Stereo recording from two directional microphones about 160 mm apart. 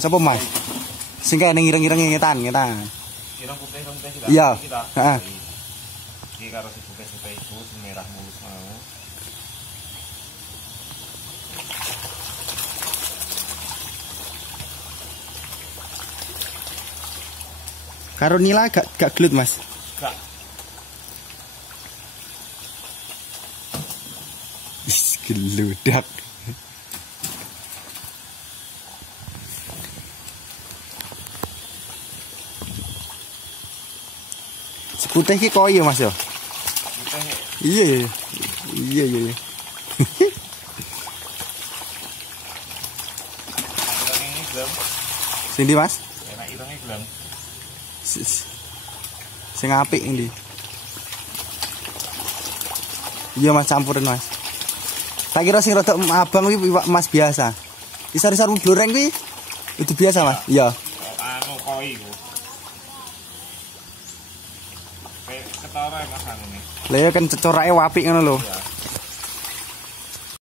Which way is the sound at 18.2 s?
55° left (ahead or behind).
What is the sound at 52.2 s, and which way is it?
Water, 20° left (ahead or behind).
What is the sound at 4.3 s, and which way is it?
A man's voice, 20° left (ahead or behind).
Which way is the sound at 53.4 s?
25° left (ahead or behind).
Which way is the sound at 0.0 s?
25° left (ahead or behind).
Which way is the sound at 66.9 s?
25° left (ahead or behind).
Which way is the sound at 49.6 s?
25° left (ahead or behind).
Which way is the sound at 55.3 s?
20° left (ahead or behind).